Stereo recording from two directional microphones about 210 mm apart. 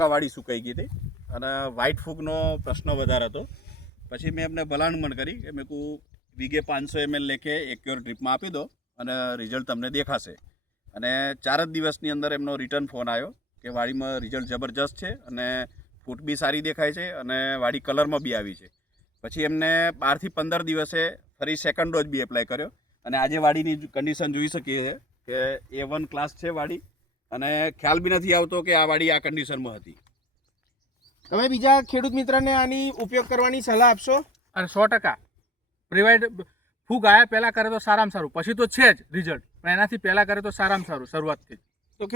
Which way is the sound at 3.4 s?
50° left (ahead or behind).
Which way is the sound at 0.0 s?
15° left (ahead or behind).